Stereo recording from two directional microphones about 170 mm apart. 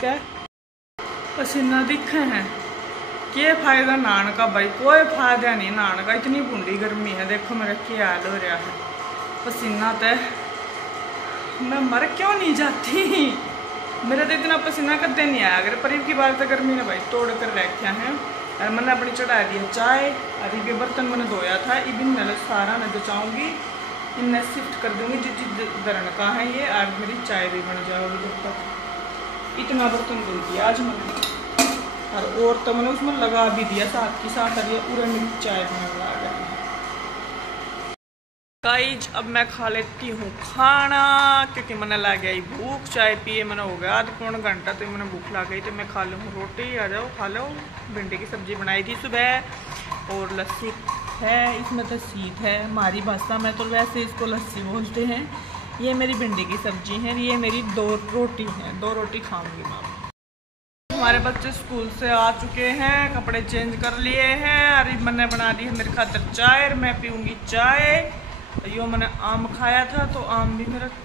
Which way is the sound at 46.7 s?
5° left (ahead or behind).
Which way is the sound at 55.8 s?
30° right (ahead or behind).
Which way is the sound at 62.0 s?
5° right (ahead or behind).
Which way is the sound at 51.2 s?
30° right (ahead or behind).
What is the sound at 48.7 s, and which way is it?
Speech, 5° left (ahead or behind).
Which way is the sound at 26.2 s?
10° right (ahead or behind).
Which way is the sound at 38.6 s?
Centre (ahead or behind).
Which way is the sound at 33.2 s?
15° right (ahead or behind).